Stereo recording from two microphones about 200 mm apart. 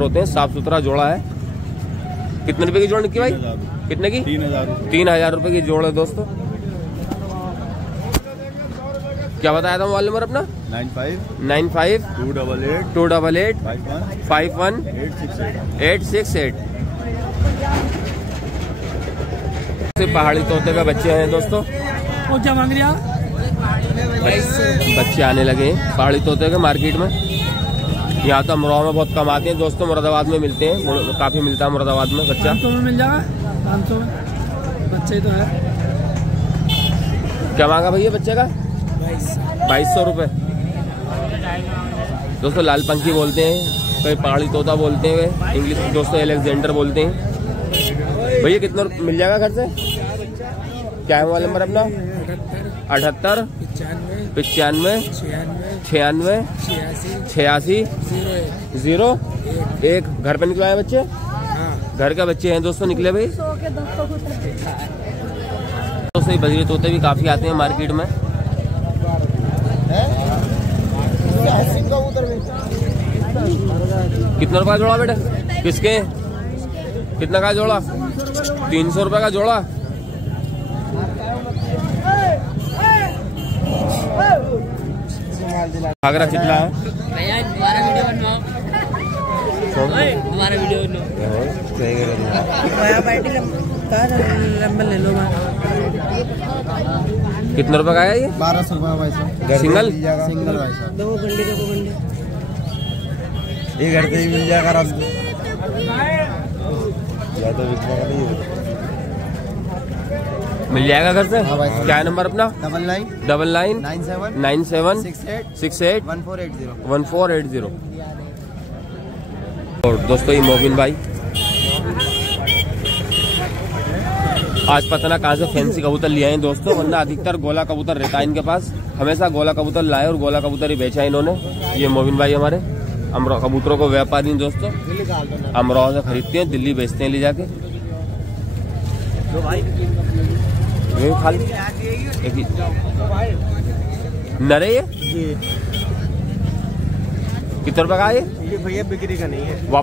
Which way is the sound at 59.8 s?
10° left (ahead or behind).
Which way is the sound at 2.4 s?
Centre (ahead or behind).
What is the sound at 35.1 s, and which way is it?
Speech, 65° right (ahead or behind).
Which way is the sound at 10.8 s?
15° right (ahead or behind).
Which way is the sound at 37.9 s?
20° left (ahead or behind).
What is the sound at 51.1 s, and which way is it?
Speech, 15° left (ahead or behind).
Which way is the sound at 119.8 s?
Centre (ahead or behind).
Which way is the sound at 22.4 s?
65° right (ahead or behind).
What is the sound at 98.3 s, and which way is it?
Speech, 15° right (ahead or behind).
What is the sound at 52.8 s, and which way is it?
Speech, 10° left (ahead or behind).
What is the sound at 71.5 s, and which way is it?
Speech, 35° left (ahead or behind).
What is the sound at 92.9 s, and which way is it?
Speech, 50° right (ahead or behind).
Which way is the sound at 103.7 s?
35° left (ahead or behind).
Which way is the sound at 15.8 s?
5° right (ahead or behind).